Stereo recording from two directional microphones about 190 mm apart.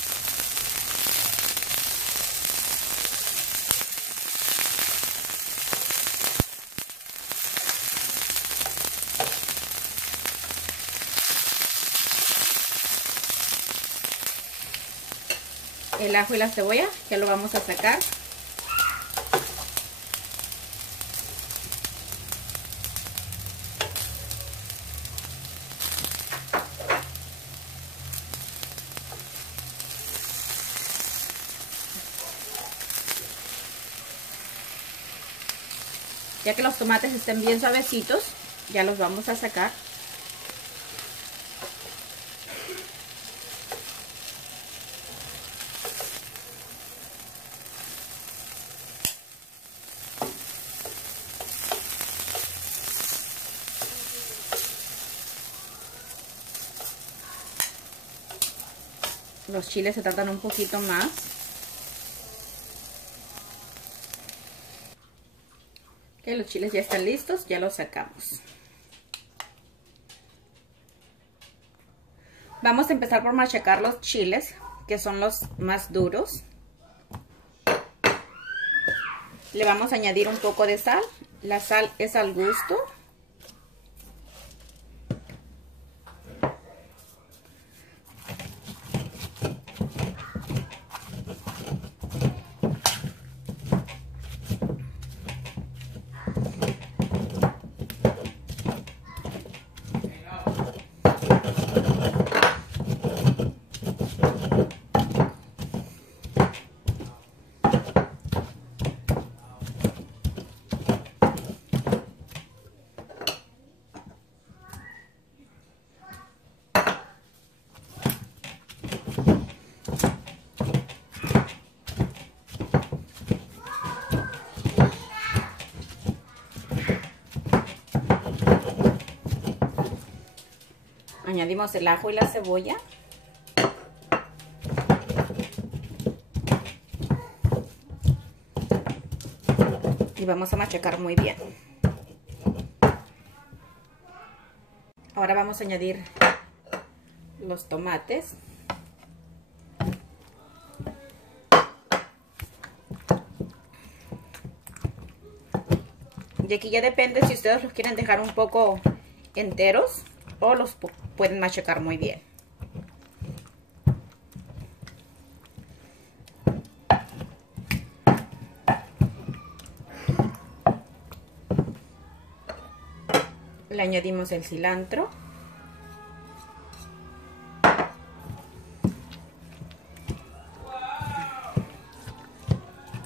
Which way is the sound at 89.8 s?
15° left (ahead or behind).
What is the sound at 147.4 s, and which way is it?
Speech, 55° right (ahead or behind).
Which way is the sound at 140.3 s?
55° right (ahead or behind).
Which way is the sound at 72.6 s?
55° right (ahead or behind).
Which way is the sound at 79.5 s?
55° right (ahead or behind).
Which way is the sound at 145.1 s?
55° right (ahead or behind).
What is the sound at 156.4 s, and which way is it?
Speech, 50° right (ahead or behind).